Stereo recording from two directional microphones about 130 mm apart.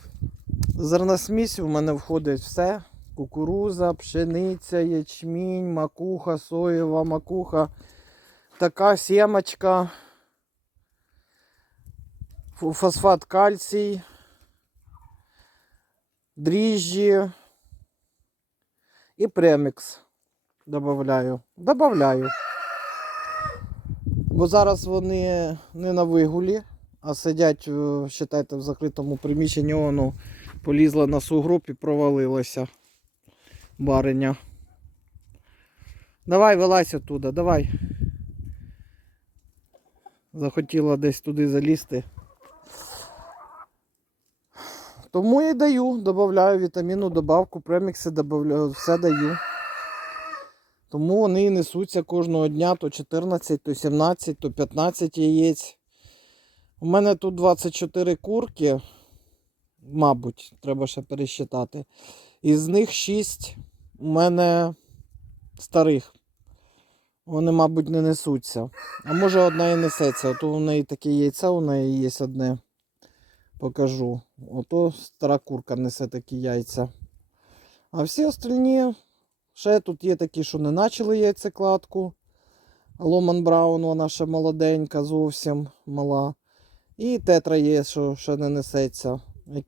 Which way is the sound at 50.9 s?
30° right (ahead or behind).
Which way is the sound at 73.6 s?
65° right (ahead or behind).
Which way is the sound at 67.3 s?
40° right (ahead or behind).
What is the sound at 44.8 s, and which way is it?
A man's voice, 25° right (ahead or behind).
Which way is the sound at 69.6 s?
40° right (ahead or behind).